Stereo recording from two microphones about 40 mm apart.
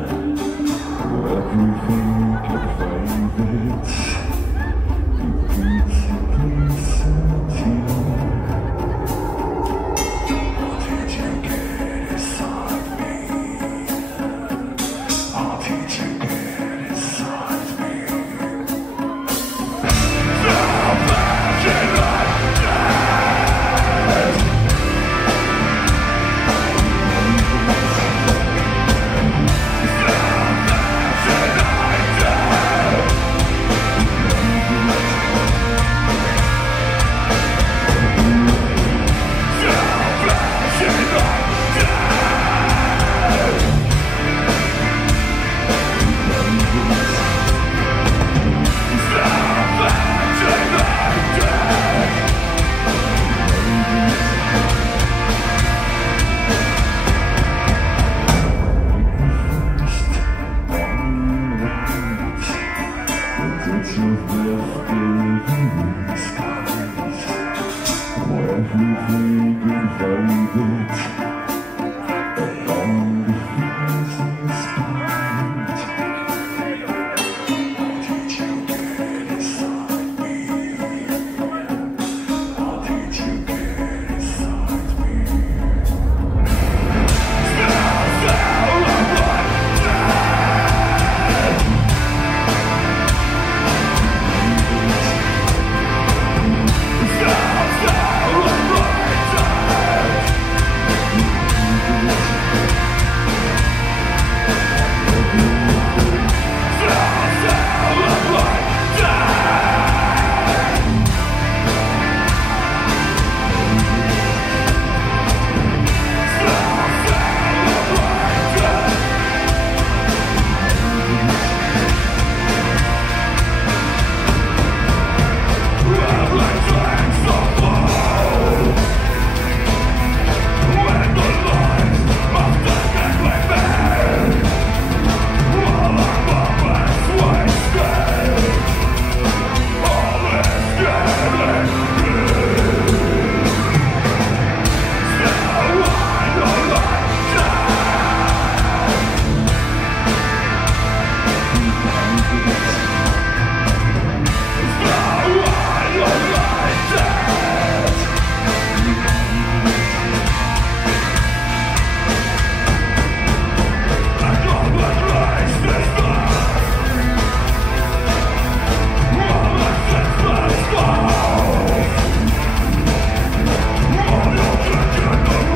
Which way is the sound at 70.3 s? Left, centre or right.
Centre.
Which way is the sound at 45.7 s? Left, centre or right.
Centre.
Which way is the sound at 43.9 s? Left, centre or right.
Right.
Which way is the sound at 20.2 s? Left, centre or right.
Right.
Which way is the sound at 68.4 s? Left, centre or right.
Centre.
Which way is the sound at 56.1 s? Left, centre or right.
Right.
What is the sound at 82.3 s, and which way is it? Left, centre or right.
Music, right.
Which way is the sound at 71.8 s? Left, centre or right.
Right.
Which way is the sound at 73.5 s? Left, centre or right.
Centre.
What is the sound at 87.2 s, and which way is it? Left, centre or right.
Music, centre.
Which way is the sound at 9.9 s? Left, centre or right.
Right.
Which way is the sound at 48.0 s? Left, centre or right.
Right.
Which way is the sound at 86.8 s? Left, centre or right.
Right.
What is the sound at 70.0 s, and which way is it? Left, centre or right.
Music, right.